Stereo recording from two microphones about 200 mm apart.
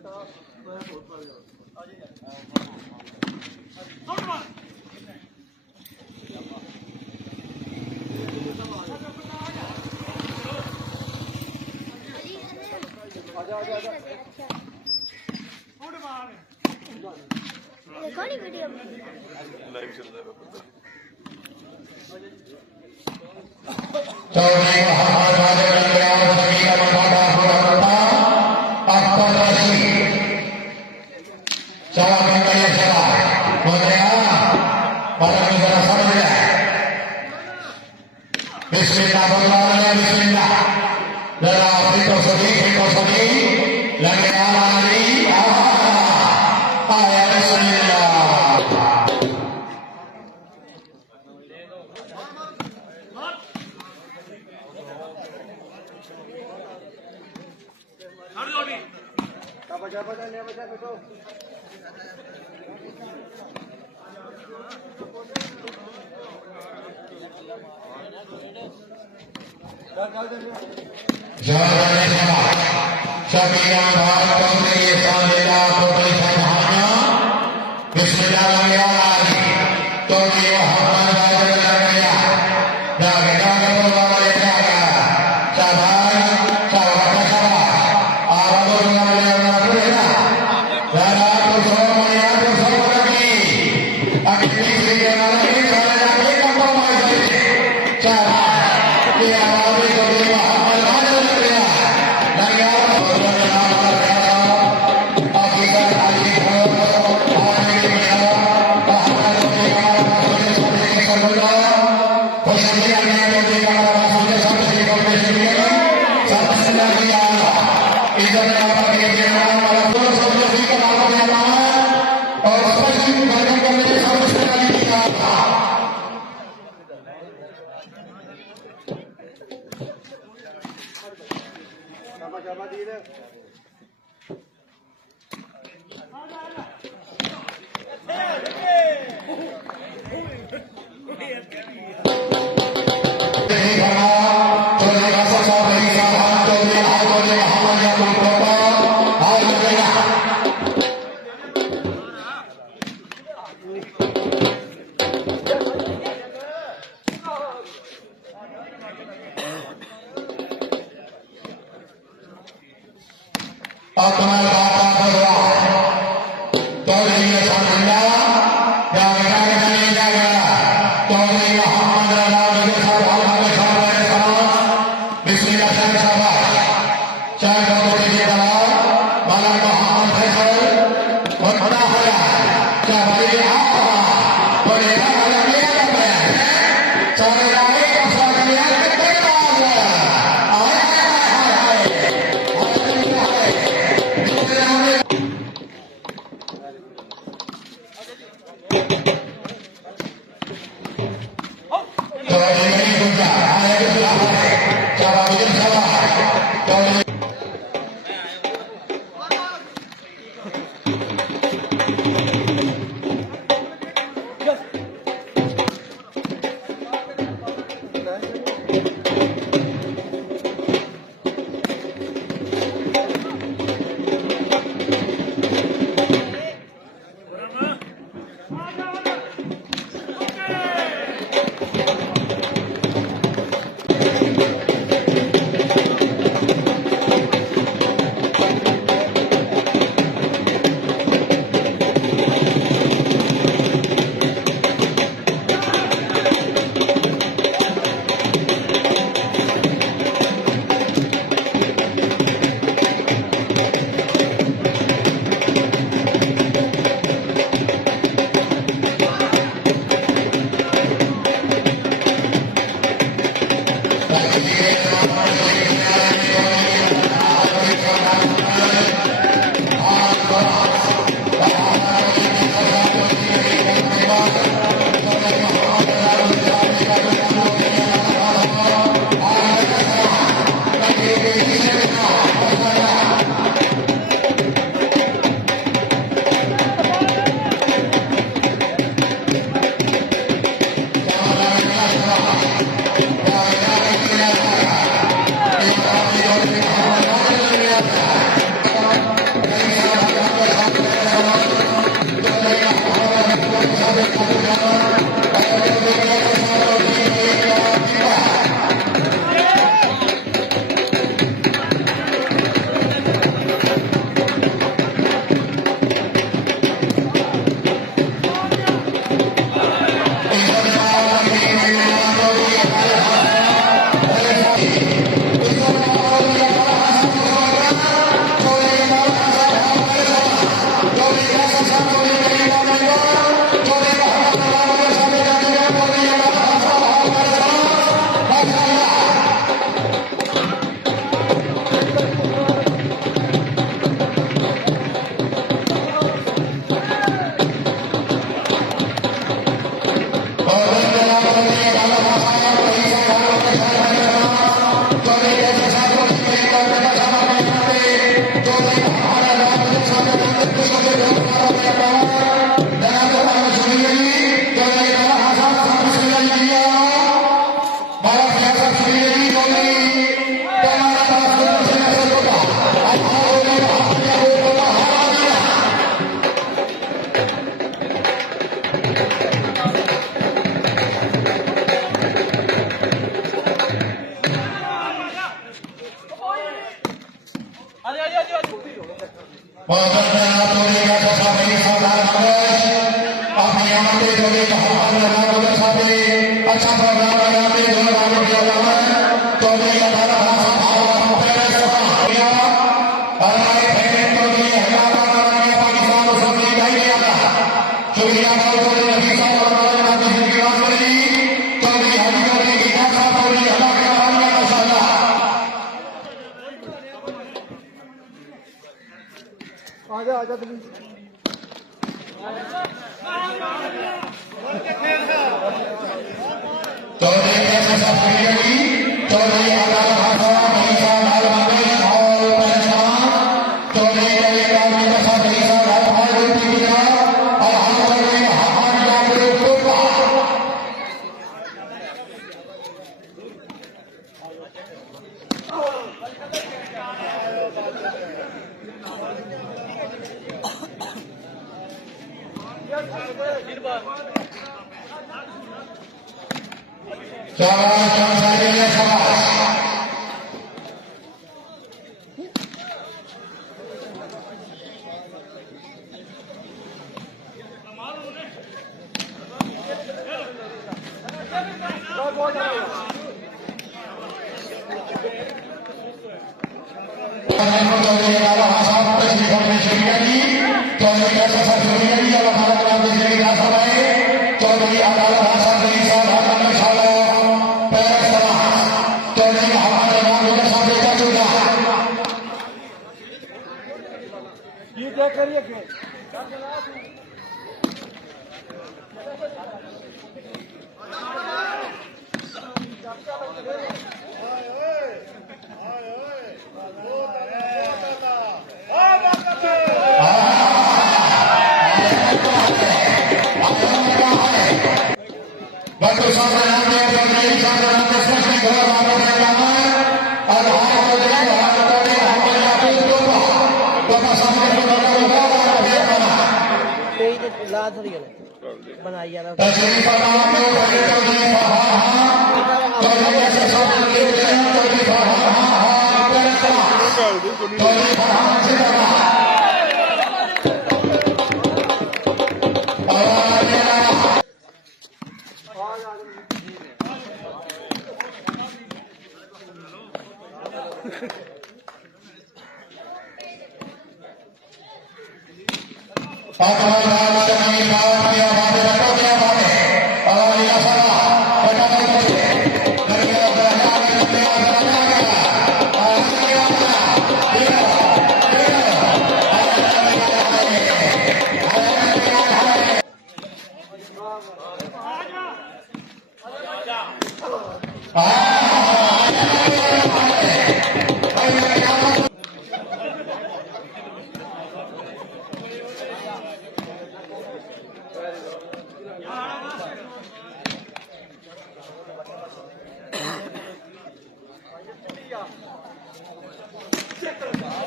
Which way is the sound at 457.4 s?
25° right (ahead or behind).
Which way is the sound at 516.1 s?
25° right (ahead or behind).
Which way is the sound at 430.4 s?
25° right (ahead or behind).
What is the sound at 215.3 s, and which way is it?
Music, 35° right (ahead or behind).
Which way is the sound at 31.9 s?
25° right (ahead or behind).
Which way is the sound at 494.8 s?
30° right (ahead or behind).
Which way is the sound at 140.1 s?
50° left (ahead or behind).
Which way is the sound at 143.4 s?
25° right (ahead or behind).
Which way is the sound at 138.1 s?
40° left (ahead or behind).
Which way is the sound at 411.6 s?
25° right (ahead or behind).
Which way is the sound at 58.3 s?
10° left (ahead or behind).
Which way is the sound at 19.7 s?
Centre (ahead or behind).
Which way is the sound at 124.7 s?
25° right (ahead or behind).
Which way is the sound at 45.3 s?
25° right (ahead or behind).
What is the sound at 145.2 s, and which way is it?
Music, 25° right (ahead or behind).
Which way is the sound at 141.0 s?
55° left (ahead or behind).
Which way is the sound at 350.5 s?
25° right (ahead or behind).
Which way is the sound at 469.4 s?
Centre (ahead or behind).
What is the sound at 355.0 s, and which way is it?
Music, 25° right (ahead or behind).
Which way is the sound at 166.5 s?
25° right (ahead or behind).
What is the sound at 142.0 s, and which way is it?
Music, 25° right (ahead or behind).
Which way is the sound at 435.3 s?
25° right (ahead or behind).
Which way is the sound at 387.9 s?
Centre (ahead or behind).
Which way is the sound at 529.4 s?
25° right (ahead or behind).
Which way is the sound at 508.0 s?
55° right (ahead or behind).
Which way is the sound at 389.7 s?
25° right (ahead or behind).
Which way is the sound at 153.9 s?
25° right (ahead or behind).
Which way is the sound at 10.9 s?
25° left (ahead or behind).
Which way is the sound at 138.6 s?
40° left (ahead or behind).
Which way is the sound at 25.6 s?
25° right (ahead or behind).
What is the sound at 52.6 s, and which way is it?
Basketball bounce, 10° left (ahead or behind).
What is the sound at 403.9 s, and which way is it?
Music, 25° right (ahead or behind).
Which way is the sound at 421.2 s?
25° right (ahead or behind).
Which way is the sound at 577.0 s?
Centre (ahead or behind).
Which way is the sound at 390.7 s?
25° right (ahead or behind).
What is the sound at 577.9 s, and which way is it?
Goose, 25° right (ahead or behind).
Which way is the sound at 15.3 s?
Centre (ahead or behind).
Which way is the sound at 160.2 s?
25° right (ahead or behind).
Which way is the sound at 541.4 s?
30° right (ahead or behind).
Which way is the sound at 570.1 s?
25° right (ahead or behind).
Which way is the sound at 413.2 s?
25° right (ahead or behind).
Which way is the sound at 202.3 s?
25° right (ahead or behind).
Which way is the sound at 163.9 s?
25° right (ahead or behind).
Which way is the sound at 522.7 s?
25° right (ahead or behind).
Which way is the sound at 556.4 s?
25° right (ahead or behind).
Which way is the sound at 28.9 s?
25° right (ahead or behind).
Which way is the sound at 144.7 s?
25° right (ahead or behind).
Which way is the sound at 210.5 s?
35° right (ahead or behind).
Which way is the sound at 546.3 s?
15° right (ahead or behind).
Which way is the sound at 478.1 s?
25° right (ahead or behind).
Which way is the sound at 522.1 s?
5° right (ahead or behind).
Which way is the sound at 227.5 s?
50° left (ahead or behind).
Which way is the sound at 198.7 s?
35° right (ahead or behind).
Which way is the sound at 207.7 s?
35° right (ahead or behind).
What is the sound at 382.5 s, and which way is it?
Music, 50° right (ahead or behind).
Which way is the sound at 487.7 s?
25° right (ahead or behind).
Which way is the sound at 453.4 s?
Centre (ahead or behind).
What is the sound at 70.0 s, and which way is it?
Speech, 25° right (ahead or behind).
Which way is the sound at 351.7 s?
25° right (ahead or behind).